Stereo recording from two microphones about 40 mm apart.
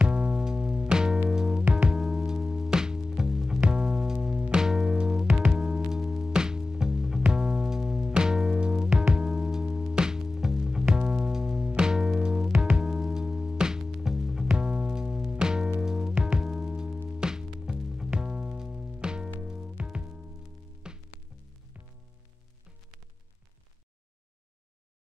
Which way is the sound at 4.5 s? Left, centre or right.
Centre.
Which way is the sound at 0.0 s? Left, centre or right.
Right.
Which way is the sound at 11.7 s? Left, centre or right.
Centre.